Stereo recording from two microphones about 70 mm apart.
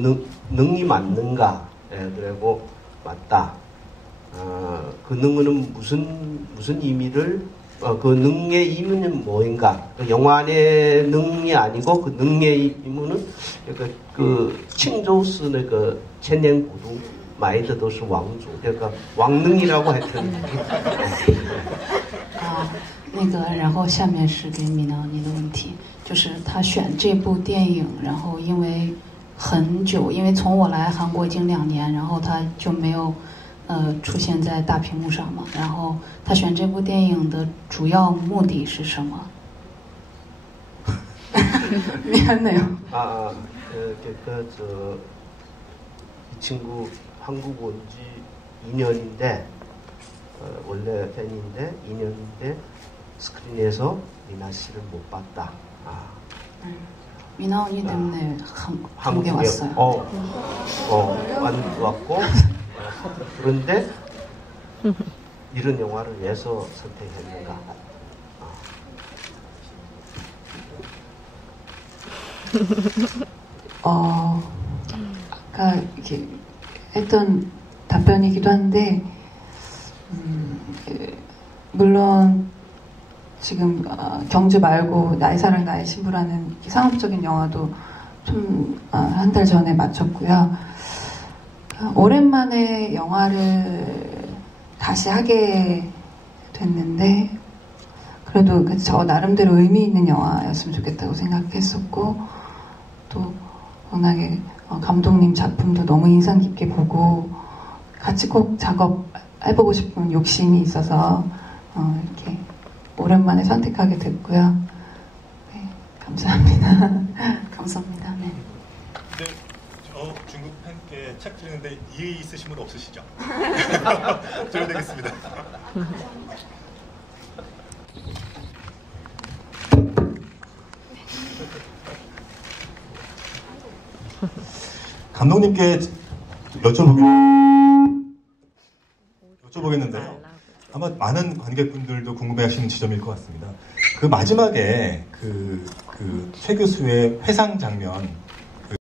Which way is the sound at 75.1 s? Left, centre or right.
Right.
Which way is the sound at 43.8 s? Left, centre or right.
Right.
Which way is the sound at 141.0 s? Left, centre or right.
Right.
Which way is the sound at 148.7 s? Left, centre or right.
Right.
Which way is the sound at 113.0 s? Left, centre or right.
Right.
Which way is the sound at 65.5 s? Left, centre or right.
Right.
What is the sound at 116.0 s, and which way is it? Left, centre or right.
Speech, right.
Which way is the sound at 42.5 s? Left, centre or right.
Right.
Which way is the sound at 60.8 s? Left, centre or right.
Right.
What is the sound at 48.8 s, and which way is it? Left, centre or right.
Speech, right.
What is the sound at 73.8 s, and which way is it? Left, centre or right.
Speech, right.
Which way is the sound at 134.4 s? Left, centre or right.
Right.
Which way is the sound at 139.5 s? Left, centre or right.
Right.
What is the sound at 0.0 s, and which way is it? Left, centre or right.
A man's voice, right.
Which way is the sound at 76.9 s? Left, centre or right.
Right.